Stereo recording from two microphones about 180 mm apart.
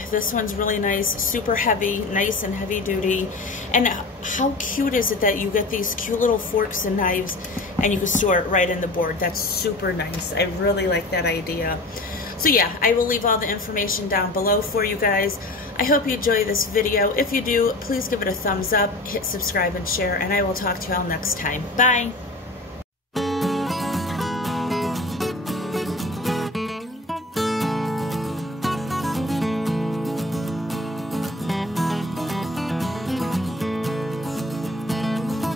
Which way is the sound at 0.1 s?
50° left (ahead or behind).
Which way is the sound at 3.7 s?
45° left (ahead or behind).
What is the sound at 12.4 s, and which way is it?
A woman's voice, 50° left (ahead or behind).